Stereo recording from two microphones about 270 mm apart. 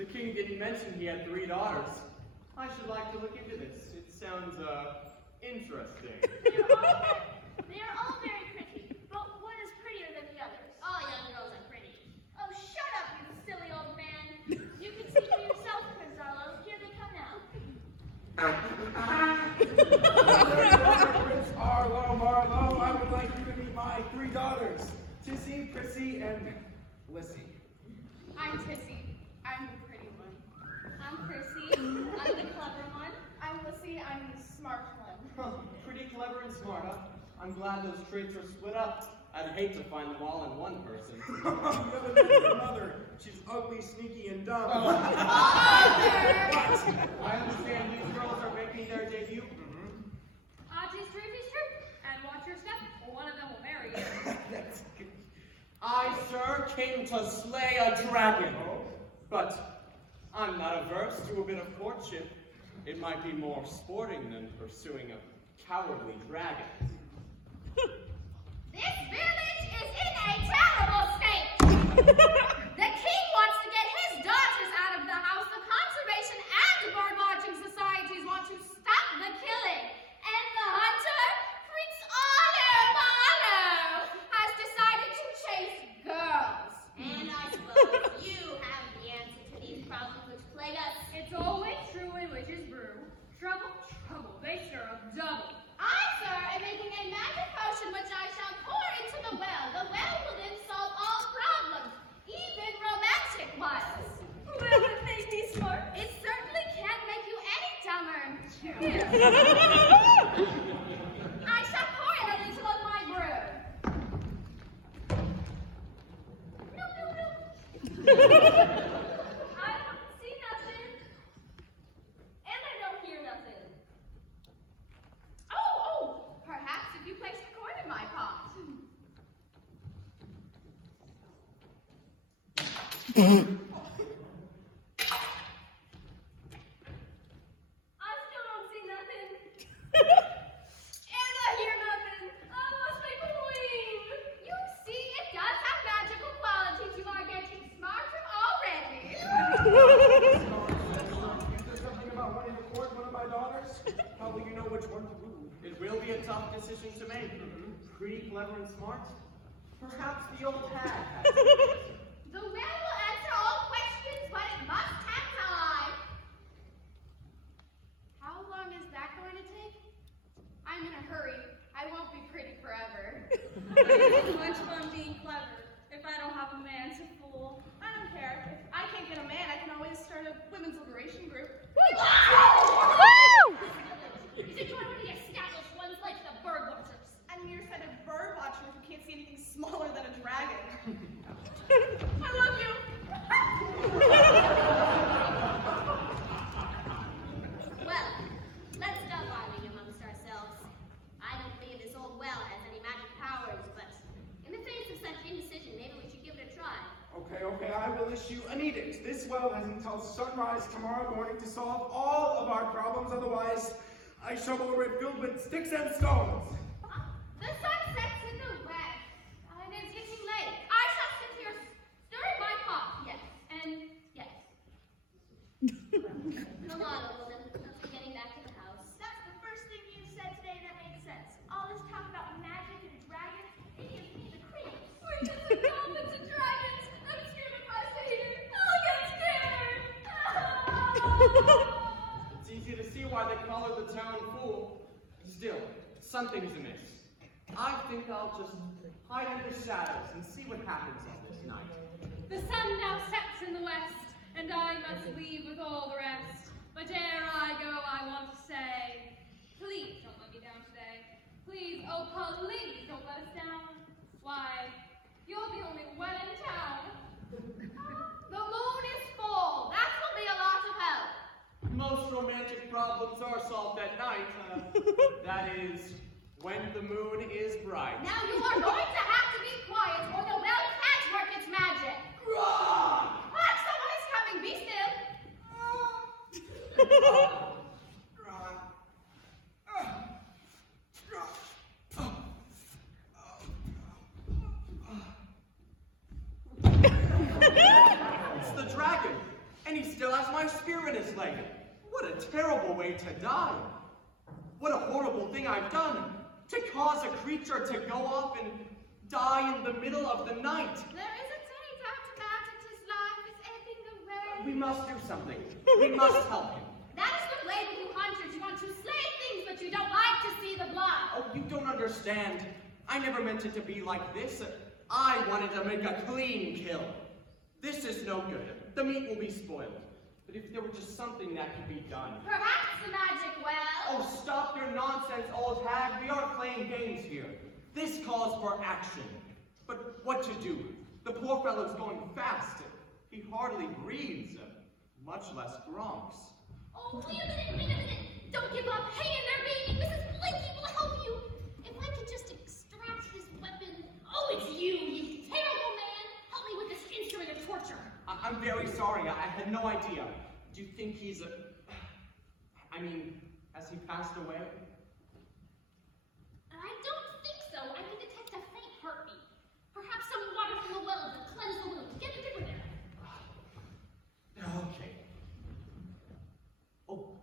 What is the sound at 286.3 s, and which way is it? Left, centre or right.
Chuckle, left.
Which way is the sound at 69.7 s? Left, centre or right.
Centre.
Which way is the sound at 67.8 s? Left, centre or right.
Left.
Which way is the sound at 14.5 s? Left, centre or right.
Left.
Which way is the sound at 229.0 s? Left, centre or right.
Centre.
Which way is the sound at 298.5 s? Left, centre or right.
Centre.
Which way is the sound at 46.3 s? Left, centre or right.
Left.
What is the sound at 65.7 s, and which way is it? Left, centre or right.
A man's voice, centre.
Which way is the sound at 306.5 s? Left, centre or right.
Centre.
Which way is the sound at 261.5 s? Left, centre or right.
Centre.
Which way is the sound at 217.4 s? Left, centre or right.
Centre.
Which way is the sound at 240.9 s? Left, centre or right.
Left.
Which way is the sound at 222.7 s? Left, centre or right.
Centre.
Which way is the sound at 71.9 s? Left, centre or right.
Left.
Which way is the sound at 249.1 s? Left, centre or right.
Centre.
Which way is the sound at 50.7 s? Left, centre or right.
Centre.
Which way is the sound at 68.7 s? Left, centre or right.
Centre.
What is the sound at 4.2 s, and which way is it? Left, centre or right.
A man's voice, centre.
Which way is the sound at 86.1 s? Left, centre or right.
Centre.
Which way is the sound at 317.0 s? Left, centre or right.
Centre.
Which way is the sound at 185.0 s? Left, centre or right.
Centre.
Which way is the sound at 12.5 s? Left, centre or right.
Centre.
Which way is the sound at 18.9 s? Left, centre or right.
Centre.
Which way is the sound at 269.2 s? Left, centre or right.
Centre.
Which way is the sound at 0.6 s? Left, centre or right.
Centre.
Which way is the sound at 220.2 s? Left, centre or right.
Centre.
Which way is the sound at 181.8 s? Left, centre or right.
Left.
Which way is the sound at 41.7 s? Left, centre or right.
Left.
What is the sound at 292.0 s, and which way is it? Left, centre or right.
Thump, centre.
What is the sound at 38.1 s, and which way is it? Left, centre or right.
Speech, centre.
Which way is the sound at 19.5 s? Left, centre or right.
Left.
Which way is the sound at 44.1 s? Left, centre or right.
Centre.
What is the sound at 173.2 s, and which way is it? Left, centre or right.
Chuckle, left.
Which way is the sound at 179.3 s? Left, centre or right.
Centre.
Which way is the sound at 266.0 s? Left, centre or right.
Centre.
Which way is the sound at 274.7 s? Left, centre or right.
Left.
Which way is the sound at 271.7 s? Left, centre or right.
Centre.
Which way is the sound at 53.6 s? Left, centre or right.
Centre.